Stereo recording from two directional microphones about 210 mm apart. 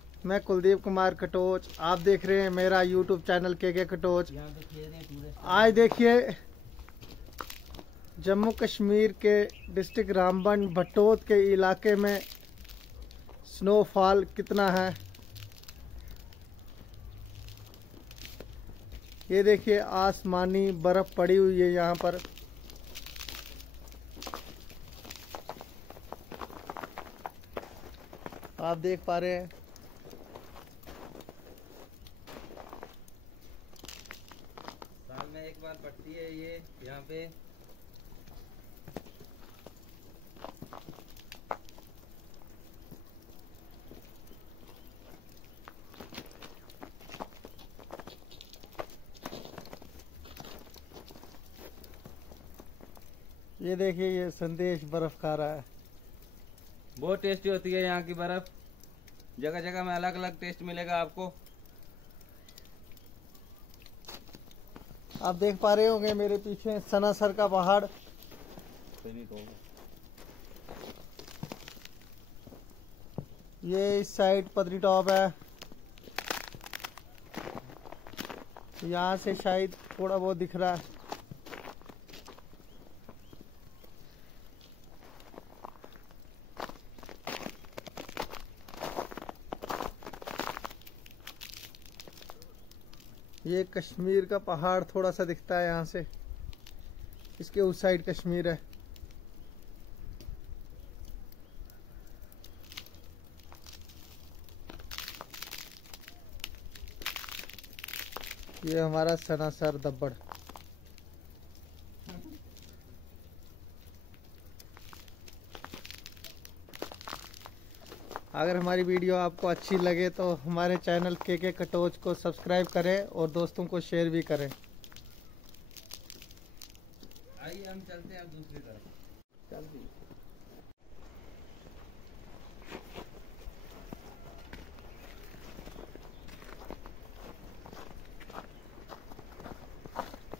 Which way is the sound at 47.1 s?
15° right (ahead or behind).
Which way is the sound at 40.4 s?
5° right (ahead or behind).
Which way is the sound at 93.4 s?
5° right (ahead or behind).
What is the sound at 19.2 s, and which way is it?
Speech, 5° left (ahead or behind).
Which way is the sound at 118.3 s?
5° left (ahead or behind).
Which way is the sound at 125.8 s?
10° right (ahead or behind).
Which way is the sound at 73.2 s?
5° left (ahead or behind).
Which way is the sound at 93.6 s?
15° left (ahead or behind).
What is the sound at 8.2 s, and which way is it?
Speech, centre (ahead or behind).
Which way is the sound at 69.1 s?
35° right (ahead or behind).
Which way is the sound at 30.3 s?
Centre (ahead or behind).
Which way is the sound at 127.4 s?
55° right (ahead or behind).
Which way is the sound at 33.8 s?
5° right (ahead or behind).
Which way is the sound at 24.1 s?
Centre (ahead or behind).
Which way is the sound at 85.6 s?
Centre (ahead or behind).